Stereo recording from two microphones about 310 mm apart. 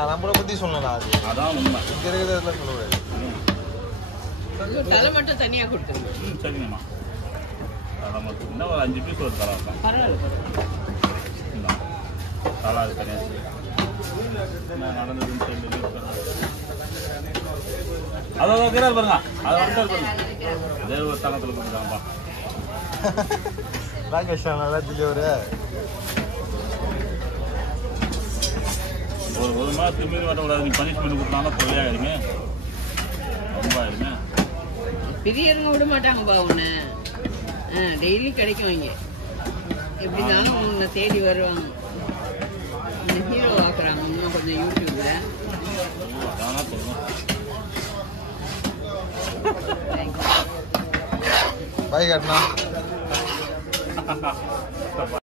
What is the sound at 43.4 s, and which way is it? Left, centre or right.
Speech, left.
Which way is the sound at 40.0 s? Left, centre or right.
Left.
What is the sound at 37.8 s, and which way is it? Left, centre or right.
Speech, left.